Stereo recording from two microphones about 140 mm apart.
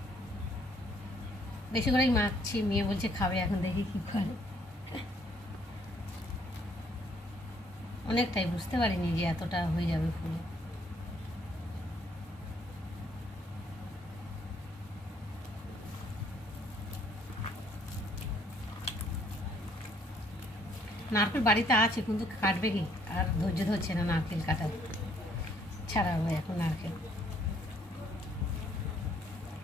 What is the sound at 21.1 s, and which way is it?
A woman's voice, 20° left (ahead or behind).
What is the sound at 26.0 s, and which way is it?
A woman's voice, 10° left (ahead or behind).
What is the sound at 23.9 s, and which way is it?
A woman's voice, 20° left (ahead or behind).